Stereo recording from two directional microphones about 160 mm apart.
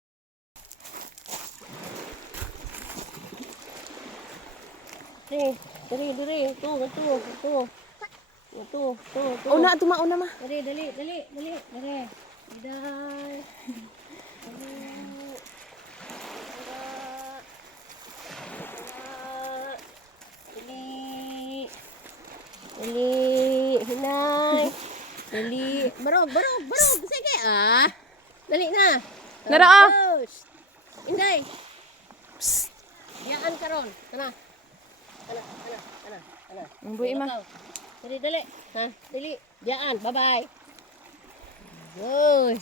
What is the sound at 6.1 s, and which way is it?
Speech, 30° left (ahead or behind).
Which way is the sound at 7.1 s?
50° left (ahead or behind).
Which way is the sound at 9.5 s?
15° left (ahead or behind).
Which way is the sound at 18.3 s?
5° left (ahead or behind).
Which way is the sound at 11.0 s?
50° left (ahead or behind).